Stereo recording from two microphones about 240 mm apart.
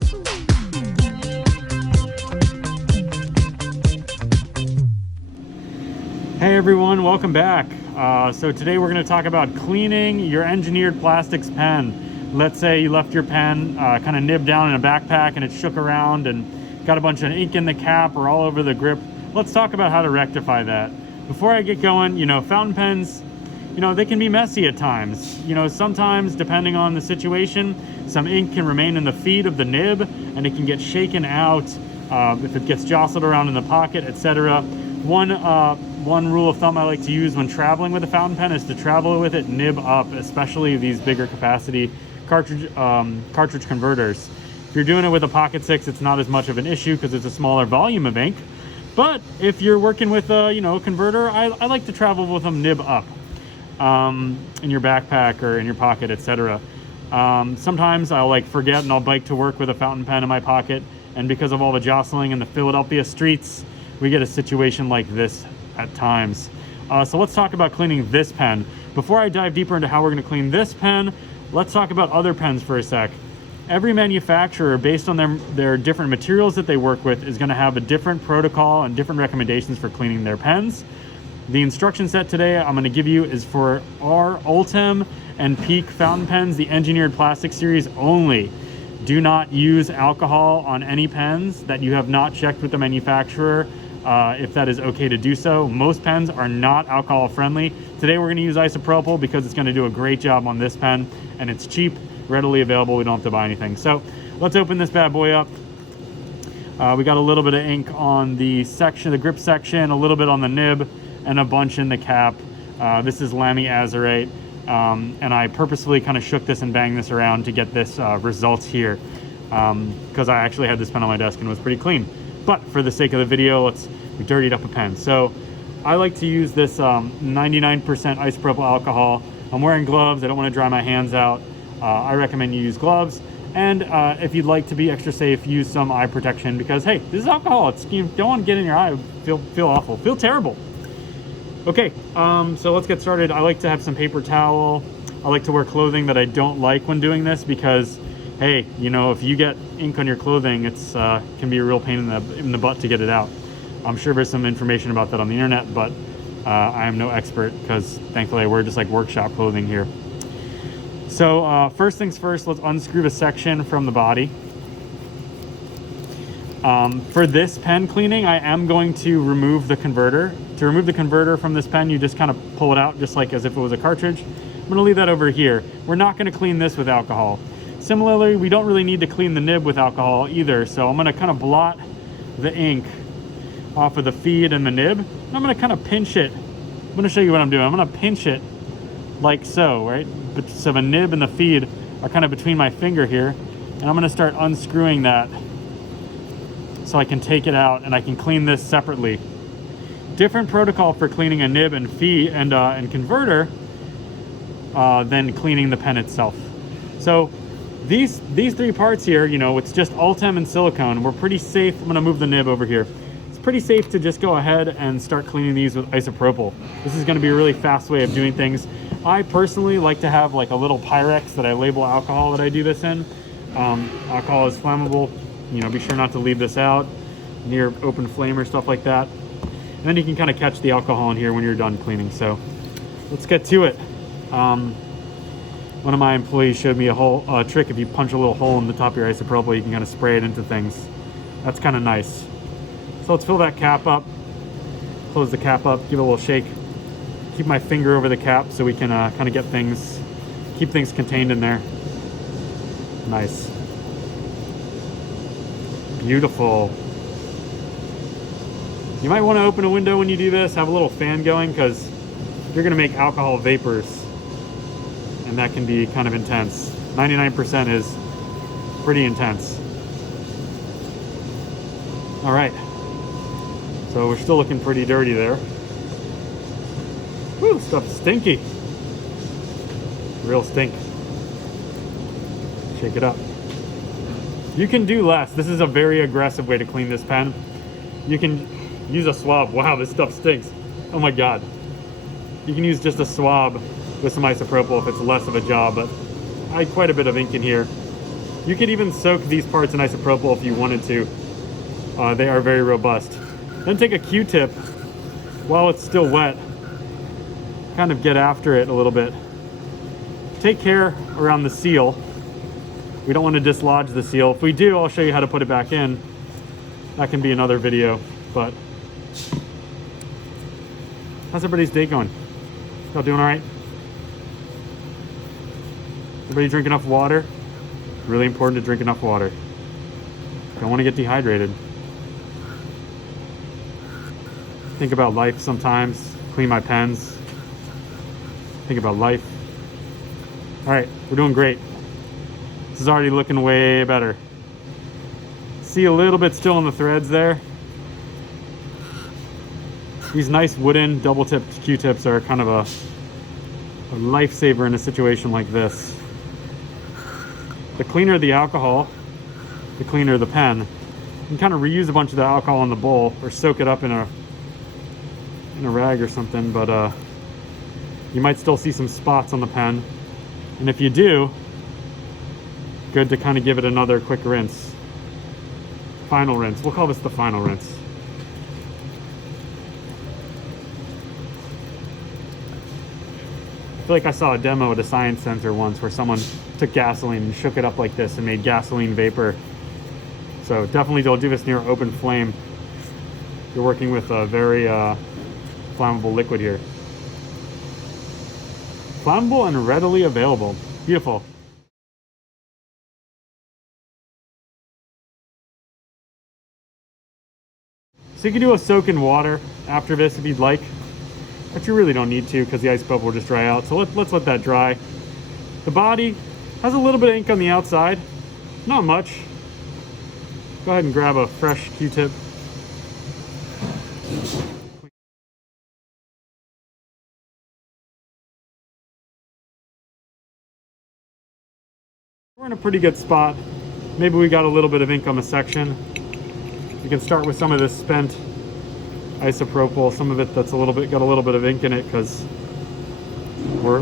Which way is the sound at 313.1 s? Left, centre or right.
Left.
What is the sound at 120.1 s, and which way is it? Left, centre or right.
Speech, left.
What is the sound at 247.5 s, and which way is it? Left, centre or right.
Speech, left.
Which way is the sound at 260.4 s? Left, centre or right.
Left.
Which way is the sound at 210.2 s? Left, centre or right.
Left.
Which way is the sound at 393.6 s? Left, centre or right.
Left.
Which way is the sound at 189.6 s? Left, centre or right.
Left.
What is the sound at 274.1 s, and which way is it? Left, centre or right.
Speech, centre.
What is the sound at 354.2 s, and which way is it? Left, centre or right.
Speech, centre.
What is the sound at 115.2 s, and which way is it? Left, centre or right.
Speech, left.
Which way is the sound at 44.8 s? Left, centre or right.
Centre.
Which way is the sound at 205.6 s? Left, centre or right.
Left.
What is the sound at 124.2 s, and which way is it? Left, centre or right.
Speech, left.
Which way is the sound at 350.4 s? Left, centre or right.
Centre.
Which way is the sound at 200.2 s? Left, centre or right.
Left.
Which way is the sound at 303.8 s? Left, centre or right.
Centre.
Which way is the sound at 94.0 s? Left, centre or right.
Centre.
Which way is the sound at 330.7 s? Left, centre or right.
Centre.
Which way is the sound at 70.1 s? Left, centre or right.
Left.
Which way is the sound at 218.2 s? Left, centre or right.
Centre.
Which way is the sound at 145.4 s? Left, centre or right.
Left.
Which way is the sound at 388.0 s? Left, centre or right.
Left.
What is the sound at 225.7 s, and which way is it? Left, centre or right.
Speech, centre.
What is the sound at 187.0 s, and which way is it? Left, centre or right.
Speech, centre.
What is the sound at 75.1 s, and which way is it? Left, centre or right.
Speech, left.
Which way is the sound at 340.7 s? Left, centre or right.
Centre.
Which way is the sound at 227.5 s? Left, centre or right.
Left.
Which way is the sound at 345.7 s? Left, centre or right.
Centre.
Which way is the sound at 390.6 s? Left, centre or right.
Left.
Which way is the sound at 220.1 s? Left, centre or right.
Centre.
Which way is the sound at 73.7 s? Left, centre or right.
Left.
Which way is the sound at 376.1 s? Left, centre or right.
Left.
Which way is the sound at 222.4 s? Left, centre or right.
Left.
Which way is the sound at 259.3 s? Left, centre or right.
Centre.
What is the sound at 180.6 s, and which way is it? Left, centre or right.
Speech, left.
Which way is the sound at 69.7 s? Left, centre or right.
Left.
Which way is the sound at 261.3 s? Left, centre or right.
Centre.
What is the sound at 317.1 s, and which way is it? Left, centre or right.
Speech, centre.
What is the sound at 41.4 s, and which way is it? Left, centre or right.
Speech, left.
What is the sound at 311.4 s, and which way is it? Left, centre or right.
Speech, left.